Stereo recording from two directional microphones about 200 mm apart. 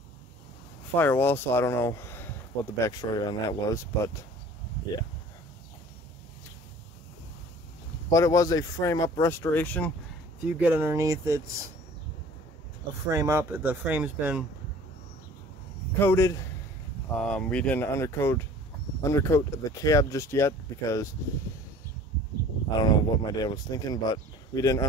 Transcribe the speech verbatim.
firewall, so I don't know what the backstory on that was, but yeah. But it was a frame-up restoration. If you get underneath, it's a frame-up. The frame's been coated. Um, we didn't undercoat undercoat the cab just yet because I don't know what my dad was thinking, but we didn't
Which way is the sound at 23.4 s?
20° left (ahead or behind).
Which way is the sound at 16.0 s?
15° left (ahead or behind).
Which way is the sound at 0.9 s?
10° left (ahead or behind).